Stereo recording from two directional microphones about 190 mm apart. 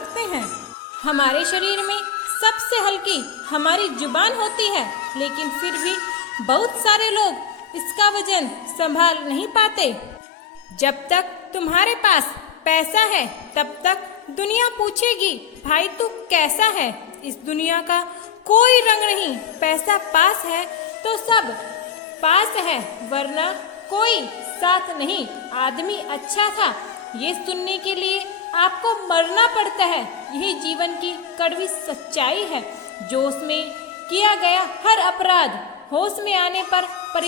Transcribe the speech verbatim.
सकते हैं। हमारे शरीर में सबसे हल्की हमारी जुबान होती है, लेकिन फिर भी बहुत सारे लोग इसका वजन संभाल नहीं पाते। जब तक तुम्हारे पास पैसा है तब तक दुनिया पूछेगी भाई तू कैसा है। इस दुनिया का कोई रंग नहीं, पैसा पास है तो सब पास है, वरना कोई साथ नहीं। आदमी अच्छा था ये सुनने के लिए आपको मरना पड़ता है। यही जीवन की कड़वी सच्चाई है। जोश में किया गया हर अपराध होश में आने पर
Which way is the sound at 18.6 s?
40° left (ahead or behind).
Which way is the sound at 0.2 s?
25° left (ahead or behind).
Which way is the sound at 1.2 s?
30° left (ahead or behind).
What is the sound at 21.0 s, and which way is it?
A woman's voice, 25° left (ahead or behind).